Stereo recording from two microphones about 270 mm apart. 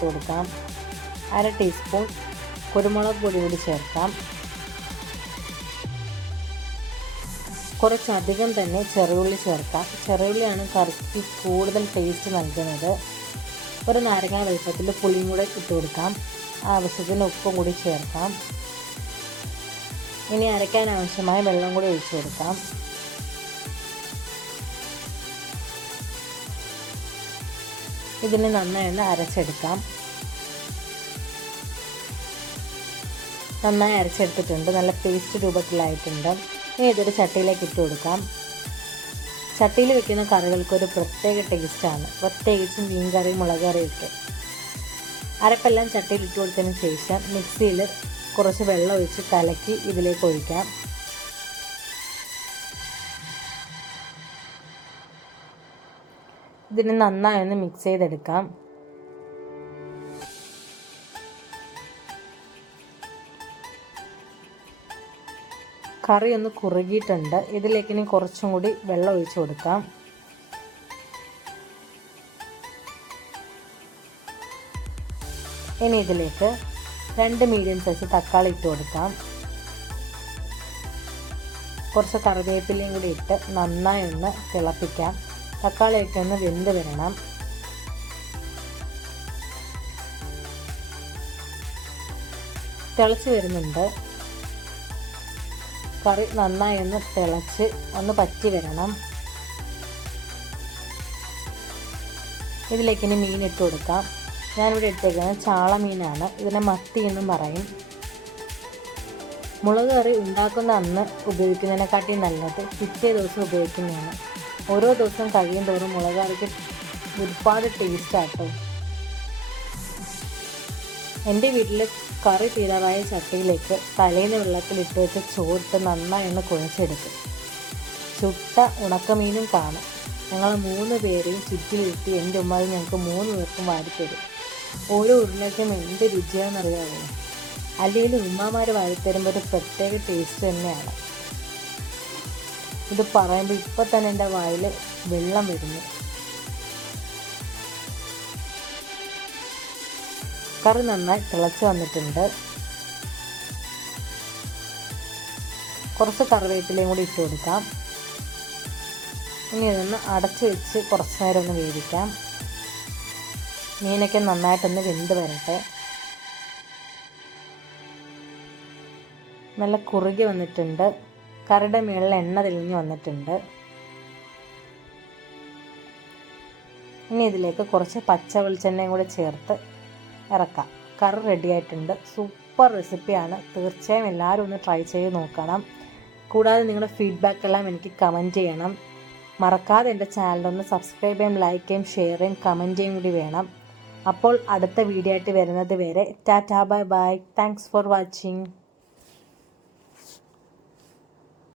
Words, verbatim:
കൊടുക്കാം. അര ടീസ്പൂൺ കുരുമുളക് പൊടി കൂടി ചേർക്കാം. കുറച്ചധികം തന്നെ ചെറിയുള്ളി ചേർക്കാം. ചെറിയുള്ളിയാണ് കറിക്ക് കൂടുതൽ ടേസ്റ്റ് നൽകുന്നത്. ഒരു നാരങ്ങ വലുപ്പത്തിൽ പുളിയും കൂടെ ഇട്ട് കൊടുക്കാം. ആവശ്യത്തിന് ഉപ്പും കൂടി ചേർക്കാം. ഇനി അരയ്ക്കാൻ ആവശ്യമായ വെള്ളം കൂടി ഒഴിച്ചു കൊടുക്കാം. ഇതിന് നന്നായി അരച്ചെടുക്കാം. നന്നായി അരച്ചെടുത്തിട്ടുണ്ട്. നല്ല പേസ്റ്റ് രൂപത്തിലായിട്ടുണ്ട്. ഇനി ഇതൊരു ചട്ടിയിലേക്ക് ഇട്ട് കൊടുക്കാം. ചട്ടിയിൽ വെക്കുന്ന കറികൾക്കൊരു പ്രത്യേക ടേസ്റ്റാണ്, പ്രത്യേകിച്ചും മീൻ കറി, മുളക് കറിയൊക്കെ. അരപ്പെല്ലാം ചട്ടിയിൽ ഇട്ട് കൊടുത്തതിന് ശേഷം മിക്സിയിൽ കുറച്ച് വെള്ളം ഒഴിച്ച് കലക്കി ഇതിലേക്ക് ഒഴിക്കാം. ഇതിന് നന്നായി ഒന്ന് മിക്സ് ചെയ്തെടുക്കാം. കറി ഒന്ന് കുറുകിയിട്ടുണ്ട്. ഇതിലേക്ക് ഇനി കുറച്ചും കൂടി വെള്ളം ഒഴിച്ചു കൊടുക്കാം. ഇനി ഇതിലേക്ക് രണ്ട് മീഡിയം സൈസ് തക്കാളി ഇട്ട് കൊടുക്കാം. കുറച്ച് കറിവേപ്പിലയും കൂടി ഇട്ട് നന്നായി ഒന്ന് തിളപ്പിക്കാം. തക്കാളിയൊക്കെ ഒന്ന് വെന്ത് വരണം. തിളച്ച് വരുന്നുണ്ട്. കറി നന്നായി ഒന്ന് തിളച്ച് ഒന്ന് പറ്റി വരണം. ഇതിലേക്ക് ഇനി മീൻ ഇട്ട് കൊടുക്കാം. ഞാനിവിടെ ഇട്ടേക്കുന്നത് ചാള മീനാണ്. ഇതിനെ മത്തി എന്നും പറയും. മുളക് കറി ഉണ്ടാക്കുന്ന അന്ന് ഉപയോഗിക്കുന്നതിനെക്കാട്ടി നല്ലത് പിറ്റേ ദിവസം ഉപയോഗിക്കുന്നതാണ്. ഓരോ ദിവസം കഴിയും തോറും മുളക് കറിക്ക് ഒരുപാട് ടേസ്റ്റാട്ടോ. എൻ്റെ വീട്ടിൽ കറി തീരാറായ ചട്ടിയിലേക്ക് തലേന്ന് വെള്ളത്തിലിട്ട് വെച്ച് ചോറിട്ട് നന്നായി ഒന്ന് കുഴച്ചെടുക്കും. ചുട്ട ഉണക്കമീനും കാണും. ഞങ്ങൾ മൂന്ന് പേരെയും ചുറ്റിലിരുത്തി എൻ്റെ ഉമ്മ ഞങ്ങൾക്ക് മൂന്ന് പേർക്കും വാരിത്തരും. ഓരോ ഉരുളയ്ക്കും എന്ത് രുചിയാണെന്നറിയാമോ? അല്ലെങ്കിൽ ഉമ്മമാർ വാരിത്തരുമ്പോൾ ഒരു പ്രത്യേക ടേസ്റ്റ് തന്നെയാണ്. ഇത് പറയുമ്പോൾ ഇപ്പം തന്നെ എൻ്റെ വായിൽ വെള്ളം വരുന്നു. കറി നന്നായി തിളച്ച് വന്നിട്ടുണ്ട്. കുറച്ച് കറിവേപ്പിലയും കൂടി ഇട്ട് കൊടുക്കാം. ഇനി ഇതൊന്ന് അടച്ച് വെച്ച് കുറച്ച് നേരം ഒന്ന് വേവിക്കാം. മീനൊക്കെ നന്നായിട്ടൊന്ന് വെന്ത് വരട്ടെ. നല്ല കുറുകി വന്നിട്ടുണ്ട്. കറിയുടെ മുകളിൽ എണ്ണ തെളിഞ്ഞ് വന്നിട്ടുണ്ട്. ഇനി ഇതിലേക്ക് കുറച്ച് പച്ച വെളിച്ചെണ്ണയും കൂടി ചേർത്ത് ഇറക്കാം. കറി റെഡി ആയിട്ടുണ്ട്. സൂപ്പർ റെസിപ്പിയാണ്. തീർച്ചയായും എല്ലാവരും ഒന്ന് ട്രൈ ചെയ്ത് നോക്കണം. കൂടാതെ നിങ്ങളുടെ ഫീഡ്ബാക്കെല്ലാം എനിക്ക് കമൻറ്റ് ചെയ്യണം. മറക്കാതെ എൻ്റെ ചാനലൊന്ന് സബ്സ്ക്രൈബ് ചെയ്യും, ലൈക്ക് ചെയ്യും, ഷെയർ ചെയ്യും, കമൻറ്റ് ചെയ്യും കൂടി വേണം. അപ്പോൾ അടുത്ത വീഡിയോ ആയിട്ട് വരുന്നത് വരെ tata bye bye. Thanks for watching.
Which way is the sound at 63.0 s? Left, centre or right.
Centre.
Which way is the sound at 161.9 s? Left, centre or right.
Centre.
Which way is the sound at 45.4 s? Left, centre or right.
Centre.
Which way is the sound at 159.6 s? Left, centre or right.
Centre.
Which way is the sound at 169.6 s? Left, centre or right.
Centre.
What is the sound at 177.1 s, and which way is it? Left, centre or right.
Speech, centre.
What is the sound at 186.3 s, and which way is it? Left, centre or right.
A woman's voice, centre.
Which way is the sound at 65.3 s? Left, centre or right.
Centre.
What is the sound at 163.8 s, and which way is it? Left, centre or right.
Speech, centre.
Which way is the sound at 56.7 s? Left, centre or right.
Centre.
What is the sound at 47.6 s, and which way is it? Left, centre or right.
A woman's voice, centre.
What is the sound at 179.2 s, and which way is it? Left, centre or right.
A woman's voice, centre.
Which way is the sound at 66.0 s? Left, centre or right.
Centre.